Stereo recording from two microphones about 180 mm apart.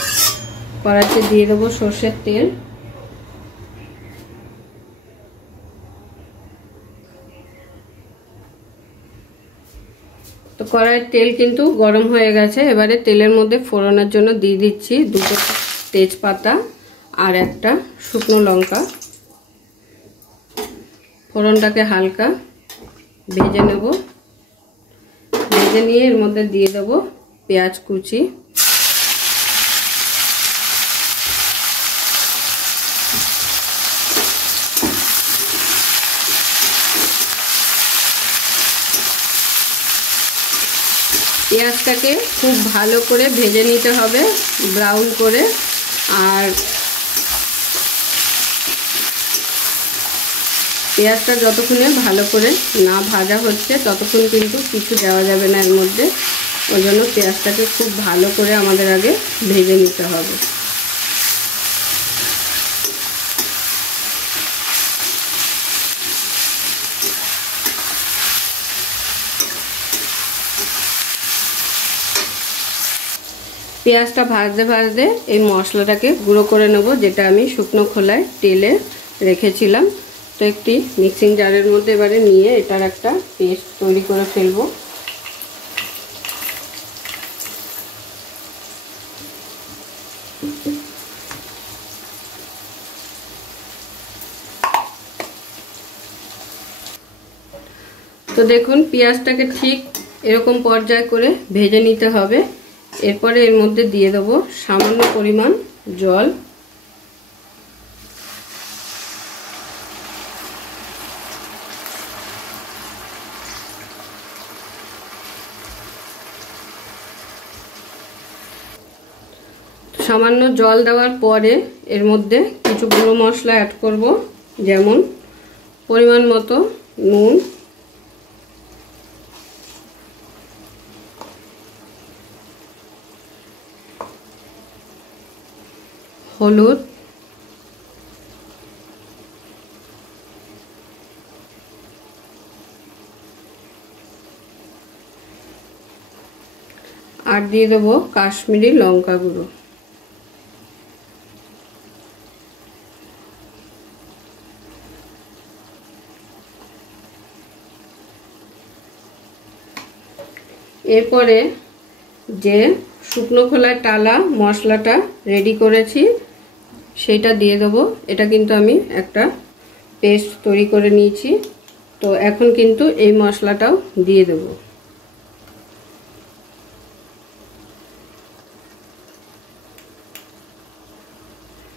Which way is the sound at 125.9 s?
60° left (ahead or behind).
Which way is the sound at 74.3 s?
50° left (ahead or behind).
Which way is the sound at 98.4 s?
65° left (ahead or behind).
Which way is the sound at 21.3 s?
50° left (ahead or behind).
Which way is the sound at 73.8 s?
35° left (ahead or behind).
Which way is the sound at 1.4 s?
40° left (ahead or behind).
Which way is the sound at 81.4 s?
60° left (ahead or behind).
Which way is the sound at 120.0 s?
55° left (ahead or behind).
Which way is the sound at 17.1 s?
35° left (ahead or behind).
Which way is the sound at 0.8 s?
60° left (ahead or behind).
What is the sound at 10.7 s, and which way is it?
A woman's voice, 45° left (ahead or behind).